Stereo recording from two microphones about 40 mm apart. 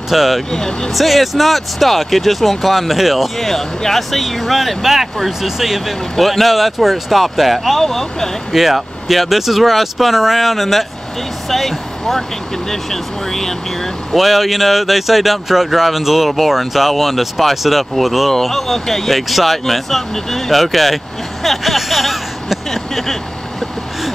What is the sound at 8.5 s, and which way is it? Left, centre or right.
Speech, centre.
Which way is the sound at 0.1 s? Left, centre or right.
Centre.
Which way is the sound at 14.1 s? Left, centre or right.
Centre.